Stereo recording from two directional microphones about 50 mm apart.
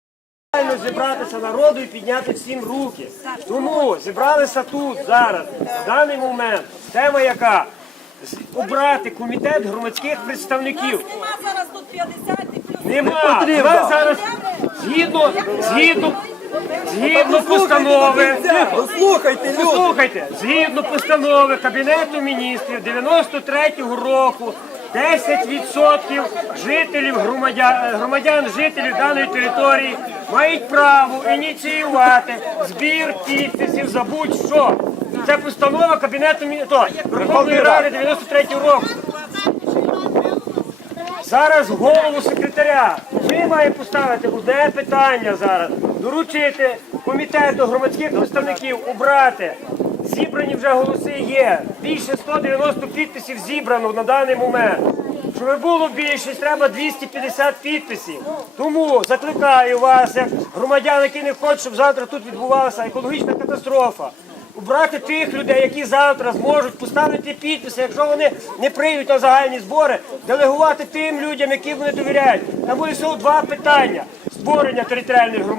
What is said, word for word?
Зібратися народу і підняти всім руки. Тому зібралися тут зараз, в даний момент. Тема яка? Обрати комітет громадських представників. Нема зараз тут п'ятдесят. Нема. Ми зараз згідно, згідно, згідно постанови, послухайте, послухайте, згідно постанови Кабінету міністрів дев'яносто третього року, десять відсотків жителів, громадян, громадян, жителів даної території мають право ініціювати збір підписів за будь-що. Це постанова Кабінету Верховної Ради дев'яносто третього року. Зараз голову секретаря. Ми маємо поставити одне питання зараз. Доручити комітету громадських представників обрати. Зібрані вже голоси є. Більше ста дев'яноста підписів зібрано на даний момент. Щоб було більшість, треба двісті п'ятдесят підписів. Тому закликаю вас, як громадян, які не хочуть, щоб завтра тут відбувалася екологічна катастрофа, обрати тих людей, які завтра зможуть поставити підписи, якщо вони не прийдуть на загальні збори, делегувати тим людям, яким вони довіряють. Там буде всього два питання. Створення територіальної громади.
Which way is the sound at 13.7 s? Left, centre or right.
Centre.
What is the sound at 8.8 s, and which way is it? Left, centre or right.
Speech, centre.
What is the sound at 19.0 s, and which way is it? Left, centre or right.
Speech, right.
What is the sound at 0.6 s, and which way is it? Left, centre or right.
Speech, left.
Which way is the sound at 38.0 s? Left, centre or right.
Centre.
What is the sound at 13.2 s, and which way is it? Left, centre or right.
A man's voice, centre.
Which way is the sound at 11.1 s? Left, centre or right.
Right.